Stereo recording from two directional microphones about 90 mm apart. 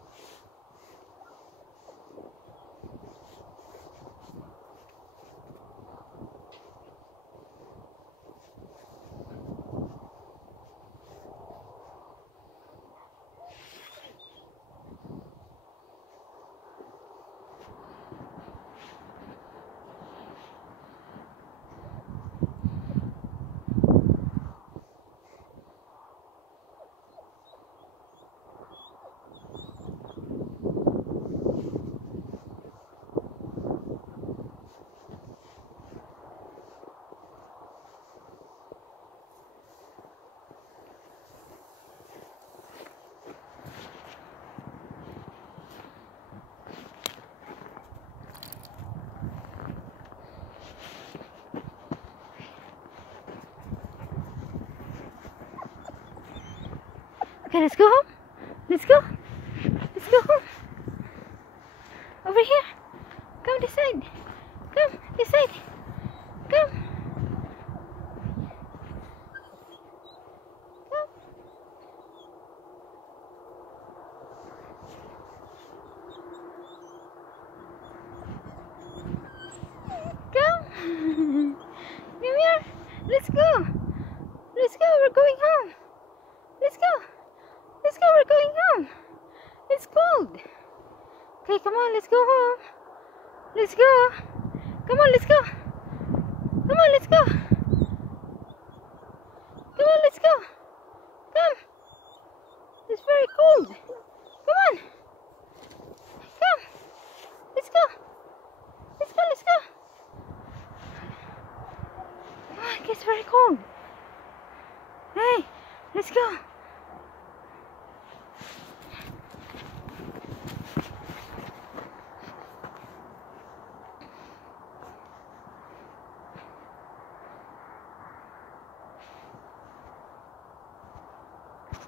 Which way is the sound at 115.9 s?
10° left (ahead or behind).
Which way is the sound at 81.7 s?
Centre (ahead or behind).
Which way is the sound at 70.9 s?
25° left (ahead or behind).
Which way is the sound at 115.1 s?
10° left (ahead or behind).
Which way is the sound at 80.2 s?
15° left (ahead or behind).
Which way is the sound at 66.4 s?
10° left (ahead or behind).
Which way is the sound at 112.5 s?
15° left (ahead or behind).